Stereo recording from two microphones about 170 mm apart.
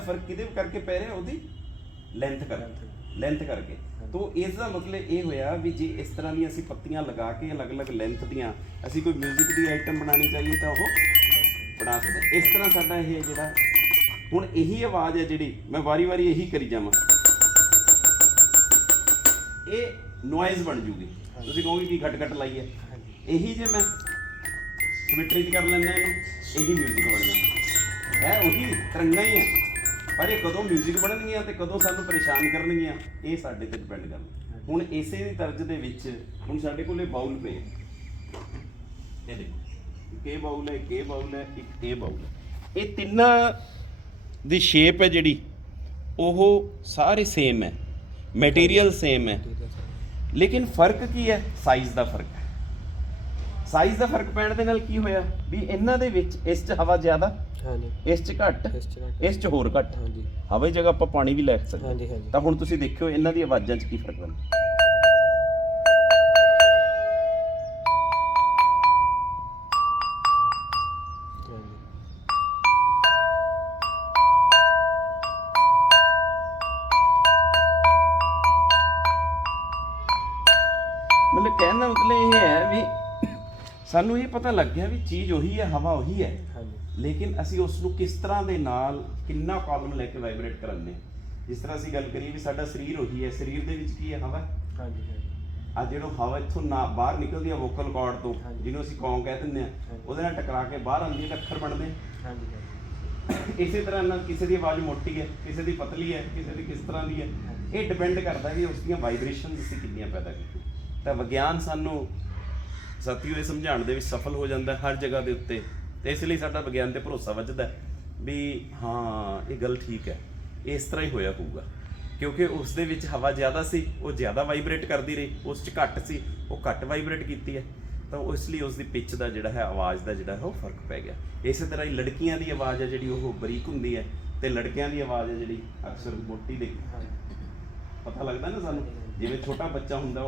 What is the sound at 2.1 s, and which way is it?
Speech, 10° right (ahead or behind).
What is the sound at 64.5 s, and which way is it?
Music, 20° left (ahead or behind).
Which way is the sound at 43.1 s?
25° right (ahead or behind).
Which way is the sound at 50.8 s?
20° right (ahead or behind).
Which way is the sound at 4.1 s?
10° right (ahead or behind).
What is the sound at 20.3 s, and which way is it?
A man's voice, 10° right (ahead or behind).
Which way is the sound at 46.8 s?
35° right (ahead or behind).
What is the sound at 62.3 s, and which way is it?
A man's voice, 20° right (ahead or behind).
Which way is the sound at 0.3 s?
10° right (ahead or behind).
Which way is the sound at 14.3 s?
15° right (ahead or behind).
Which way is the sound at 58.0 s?
25° right (ahead or behind).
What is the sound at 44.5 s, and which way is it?
A man's voice, 45° right (ahead or behind).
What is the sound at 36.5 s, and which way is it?
Speech, centre (ahead or behind).